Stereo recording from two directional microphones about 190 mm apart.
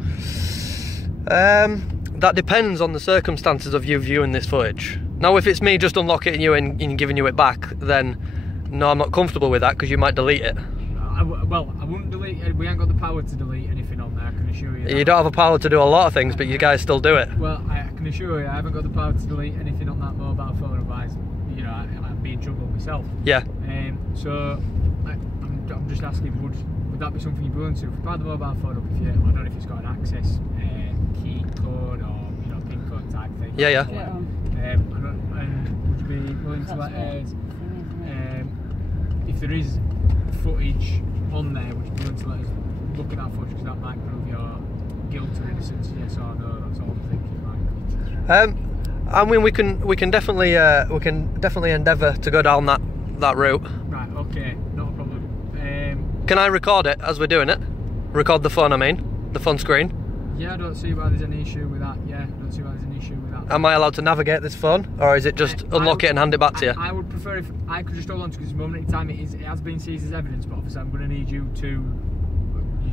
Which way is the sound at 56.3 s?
Centre (ahead or behind).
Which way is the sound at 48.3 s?
15° right (ahead or behind).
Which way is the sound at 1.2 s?
15° right (ahead or behind).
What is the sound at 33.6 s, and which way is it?
Speech, centre (ahead or behind).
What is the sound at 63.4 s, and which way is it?
Speech, 5° right (ahead or behind).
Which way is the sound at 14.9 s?
5° right (ahead or behind).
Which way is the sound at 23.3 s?
Centre (ahead or behind).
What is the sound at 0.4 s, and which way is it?
Snort, 15° right (ahead or behind).